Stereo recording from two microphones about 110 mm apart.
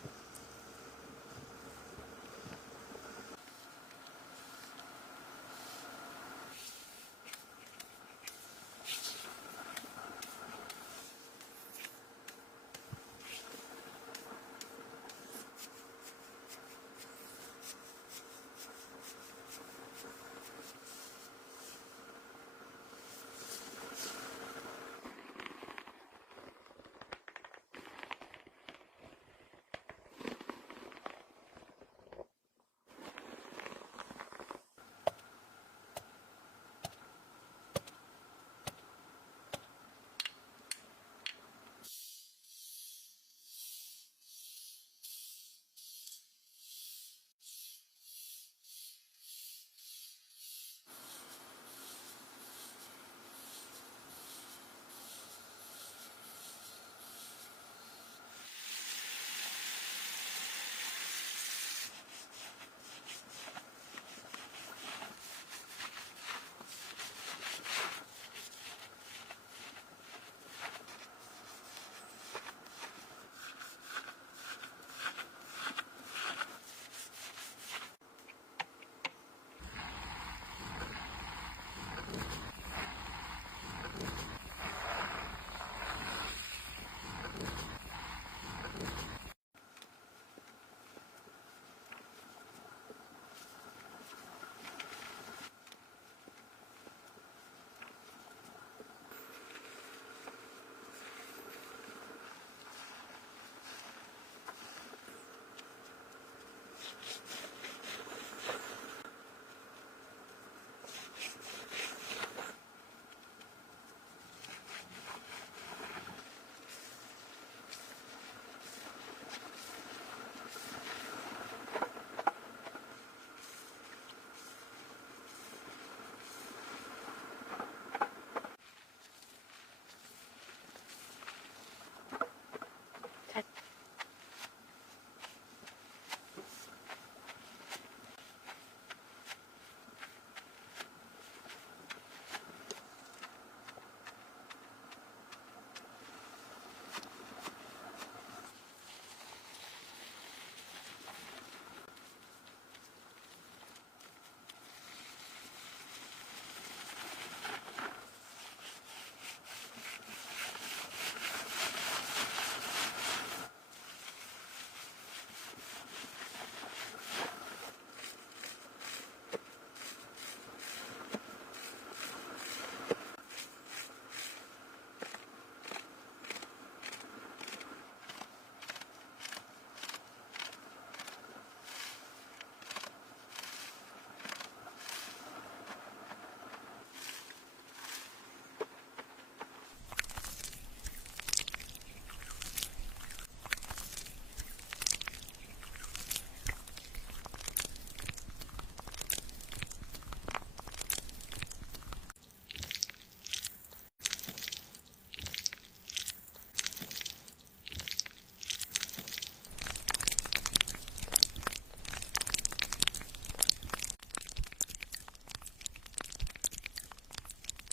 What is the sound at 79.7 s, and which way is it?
Vehicle, 15° right (ahead or behind).